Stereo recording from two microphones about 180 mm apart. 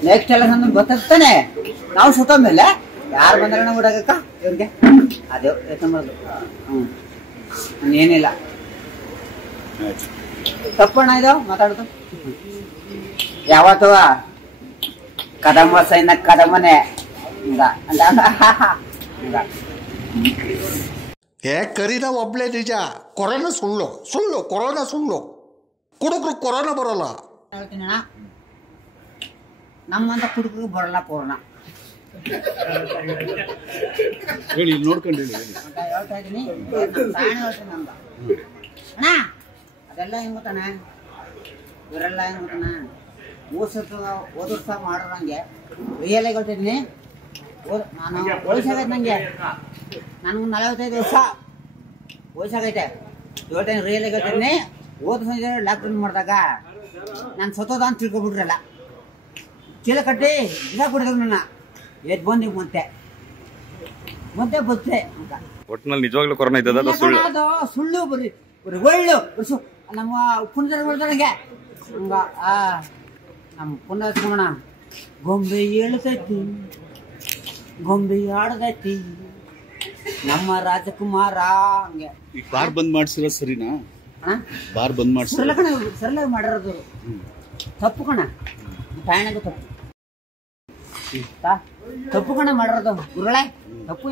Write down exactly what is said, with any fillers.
next ಎಲ್ಲ ನಮ್ಗೆ ಬತ್ತಾನೆ ನಾವು ಸುತ್ತ ಮೇಲೆ ಯಾರು ಬಂದ್ರೆ ನಾವು ಬಿಡಕ್ಕ ಇವ್ರಿಗೆ ಅದೇ ಎತ್ತಂಬರ್ದು ಹ್ಮ್ ಏನಿಲ್ಲ ತಪ್ಪಣ್ಣ ಇದು ಮಾತಾಡೋದು ಯಾವತ್ತು ಕದಮ್ಮ ಸೈನ ಕದಮ್ಮನೆ ಏ ಕರೀದ ಒಬ್ಳೆ ನಿಜ ಕೊರೋನಾ ಸುಳ್ಳು ಸುಳ್ಳು ಕೊರೋನಾ ಸುಳ್ಳು ಕುಡುಕ್ರು ಕೊರೋನಾ ಬರೋಲ್ಲ ಹೇಳ್ತೀನಿ ಅಣ್ಣ ನಮ್ಮಂತ ಕುಡುಕ್ರು ಬರಲ್ಲ ಕೊರೋನಾ ಹೇಳಿ ನೋಡ್ಕೊಂಡು ಹೇಳಿ ಹೇಳ್ತಾ ಇದ್ದೀನಿ ಹೇಳ್ತೀನಿ ಅಂತ ಅಣ್ಣ ಅದೆಲ್ಲ ಹೆಂಗ್ ಗೊತ್ತಾನ ಇವರೆಲ್ಲ ಹೆಂಗ್ ಗೊತ್ತಾನ ಓದಿಸ ಓದಿಸ ಮಾಡೋರಂಗೆ ರಿಯಲ್ ಆಗಿ ಹೇಳ್ತಿದ್ದೀನಿ ನಾನು ವಯಸ್ಸಾಗೈತೆ ನಂಗೆ ನನಗೆ ನಲವತ್ತೈದು ವರ್ಷ ವಯಸ್ಸಾಗೈತೆ ಹೇಳ್ತೇನೆ ರಿಯಲ್ ಆಗಿ ಹೇಳ್ತಿದ್ದೀನಿ ಓದಿಸ ಲಾಕ್ಡೌನ್ ಮಾಡಿದಾಗ ನಾನು ಸತ್ತೋದ ಅಂತ ತಿಳ್ಕೊಬಿಟ್ರಲ್ಲ ಚೀಲ ಕಟ್ಟಿ ಇದಾಗ ಬಿಡಿದ್ರು ನನ್ನ ಎದ್ ಬಂದಿ ಮತ್ತೆ ಮತ್ತೆ ಬತ್ತೆ ಅಂತ ಒಟ್ಟಿನಲ್ಲಿ ನಿಜವಾಗ್ಲೂ ಕೊರೋನಾ ಇದ್ದದ ಸುಳ್ಳು ಅದು ಸುಳ್ಳು ಬರೀ ಬರೀ ಒಳ್ಳು ನಮ್ಮ ಪುನರ್ ಬರ್ತಾರಂಗೆ ಹಂಗ ಆ ನಮ್ಮ ಪುನರ್ ಹಚ್ಕೋಣ ಗೊಂಬೆ ಹೇಳ್ತೈತಿ ಗೊಂಬೆ ಆಡದೈತಿ ನಮ್ಮ ರಾಜಕುಮಾರ ಹಂಗೆ ಈಗ ಬಾರ್ ಬಂದ್ ಮಾಡ್ಸಿರೋ ಸರಿನಾ ಬಾರ್ ಬಂದ್ ಮಾಡ್ಸಿ ಸರಳ ಕಣ ಸರಳ ಮಾಡಿರೋದು ತಪ್ಪು ಕಣ ತಾಯಣಗೂ ತಪ್ಪು ತಪ್ಪು ಕಣ ಮಾಡಿರೋದು ಗುರುಗಳೇ ತಪ್ಪು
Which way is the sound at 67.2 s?
30° left (ahead or behind).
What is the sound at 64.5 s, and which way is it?
Speech, 35° left (ahead or behind).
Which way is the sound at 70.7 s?
30° left (ahead or behind).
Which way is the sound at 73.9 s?
30° left (ahead or behind).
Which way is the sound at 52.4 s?
35° left (ahead or behind).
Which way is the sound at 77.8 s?
35° left (ahead or behind).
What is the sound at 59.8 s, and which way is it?
Speech, 40° left (ahead or behind).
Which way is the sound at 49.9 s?
35° left (ahead or behind).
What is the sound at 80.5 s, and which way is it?
Speech, 30° left (ahead or behind).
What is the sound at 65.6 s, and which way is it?
A man's voice, 5° left (ahead or behind).